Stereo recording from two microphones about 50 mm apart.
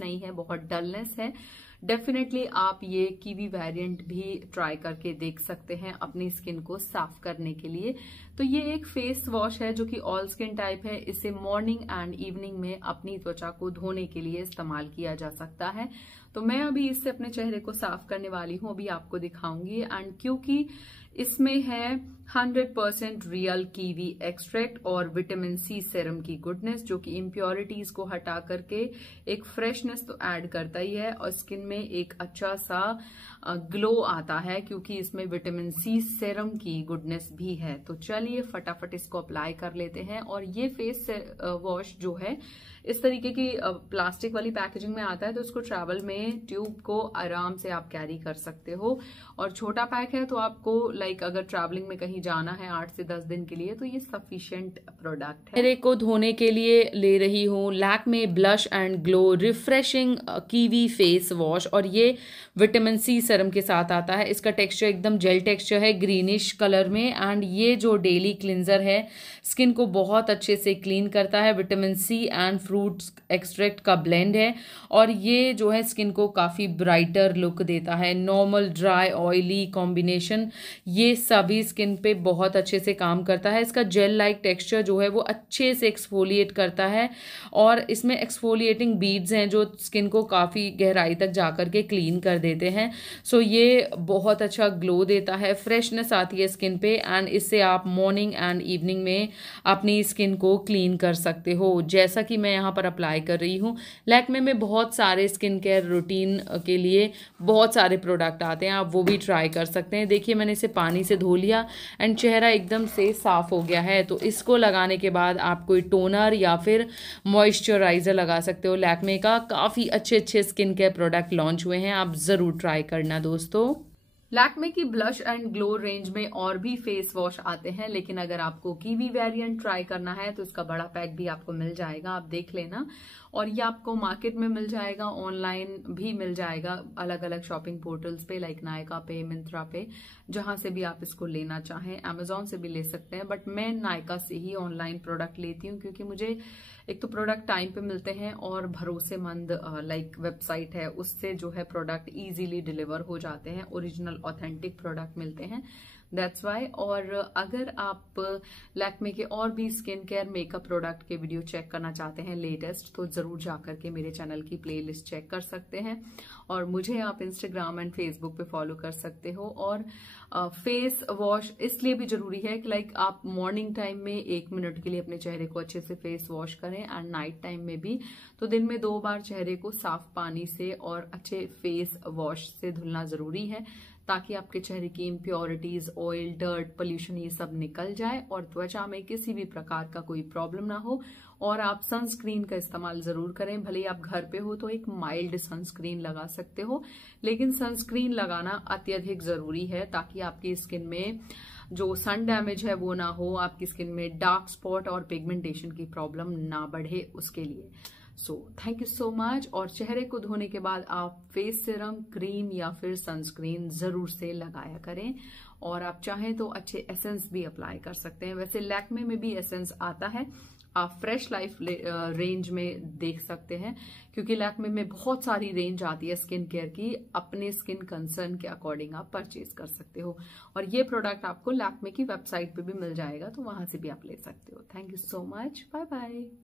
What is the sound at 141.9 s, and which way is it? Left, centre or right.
Speech, left.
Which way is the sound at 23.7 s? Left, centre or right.
Left.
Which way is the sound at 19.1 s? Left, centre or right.
Left.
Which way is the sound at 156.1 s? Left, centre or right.
Left.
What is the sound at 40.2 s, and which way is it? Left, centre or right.
A woman's voice, centre.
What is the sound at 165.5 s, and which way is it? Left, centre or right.
A woman's voice, left.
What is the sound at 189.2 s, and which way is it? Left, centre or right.
A woman's voice, left.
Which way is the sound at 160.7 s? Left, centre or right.
Centre.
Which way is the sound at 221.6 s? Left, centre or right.
Left.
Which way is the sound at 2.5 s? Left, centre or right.
Centre.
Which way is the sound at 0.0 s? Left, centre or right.
Left.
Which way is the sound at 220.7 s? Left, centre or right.
Left.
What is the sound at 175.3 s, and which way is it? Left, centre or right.
A woman's voice, centre.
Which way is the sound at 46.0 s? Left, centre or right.
Left.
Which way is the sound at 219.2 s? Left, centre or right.
Left.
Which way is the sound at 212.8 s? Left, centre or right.
Left.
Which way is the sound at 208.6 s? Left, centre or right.
Left.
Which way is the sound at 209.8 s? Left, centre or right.
Left.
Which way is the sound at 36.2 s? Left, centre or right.
Centre.